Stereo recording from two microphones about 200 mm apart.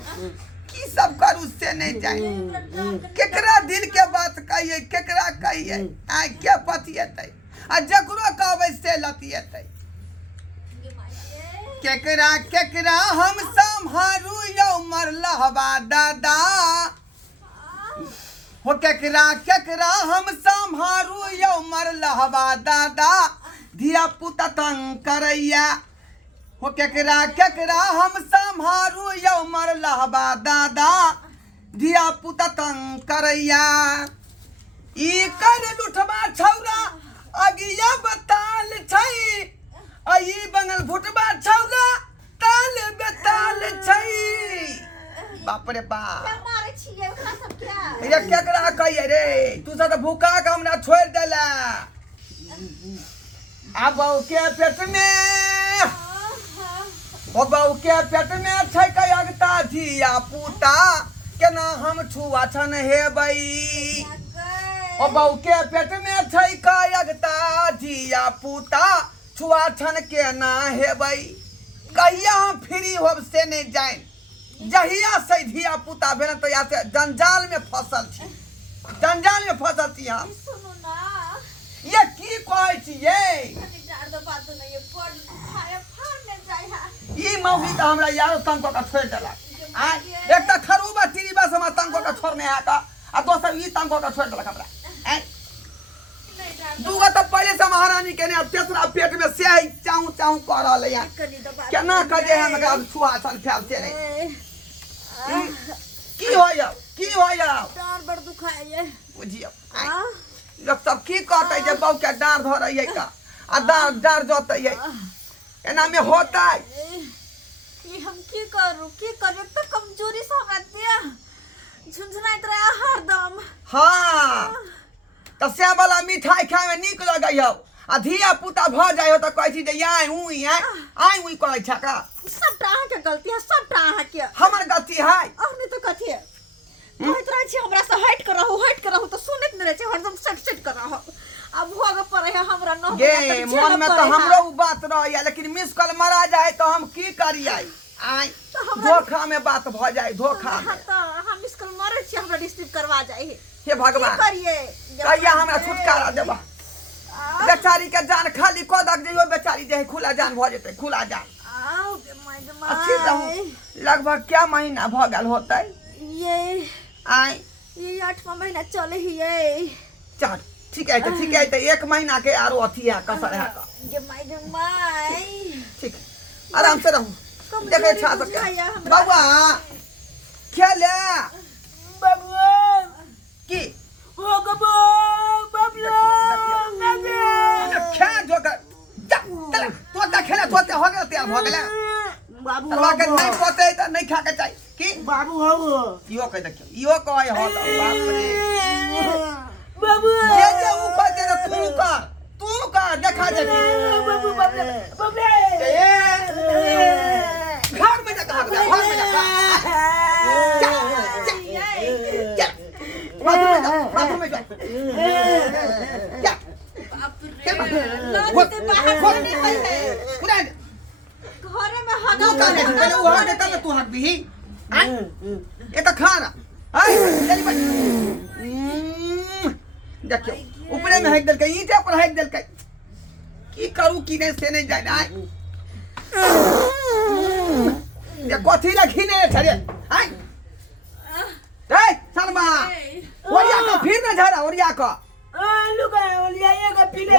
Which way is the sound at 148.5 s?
15° right (ahead or behind).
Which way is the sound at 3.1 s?
Centre (ahead or behind).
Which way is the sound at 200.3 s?
Centre (ahead or behind).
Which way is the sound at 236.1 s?
15° right (ahead or behind).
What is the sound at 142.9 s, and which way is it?
Speech, 10° left (ahead or behind).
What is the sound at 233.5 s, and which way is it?
A woman's voice, 5° right (ahead or behind).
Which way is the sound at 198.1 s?
10° left (ahead or behind).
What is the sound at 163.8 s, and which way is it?
Speech, 5° left (ahead or behind).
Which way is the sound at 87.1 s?
5° right (ahead or behind).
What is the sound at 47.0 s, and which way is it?
A woman's voice, 20° right (ahead or behind).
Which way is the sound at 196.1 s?
5° right (ahead or behind).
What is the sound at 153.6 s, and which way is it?
Speech, 10° left (ahead or behind).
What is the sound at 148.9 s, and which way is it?
Speech, 5° left (ahead or behind).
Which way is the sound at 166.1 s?
20° right (ahead or behind).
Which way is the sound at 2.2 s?
20° right (ahead or behind).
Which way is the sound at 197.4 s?
15° left (ahead or behind).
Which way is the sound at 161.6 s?
15° right (ahead or behind).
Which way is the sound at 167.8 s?
15° right (ahead or behind).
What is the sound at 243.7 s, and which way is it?
A woman's voice, 5° right (ahead or behind).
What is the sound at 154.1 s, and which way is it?
Speech, 15° right (ahead or behind).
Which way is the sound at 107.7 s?
15° right (ahead or behind).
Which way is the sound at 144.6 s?
5° left (ahead or behind).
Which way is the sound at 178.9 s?
25° left (ahead or behind).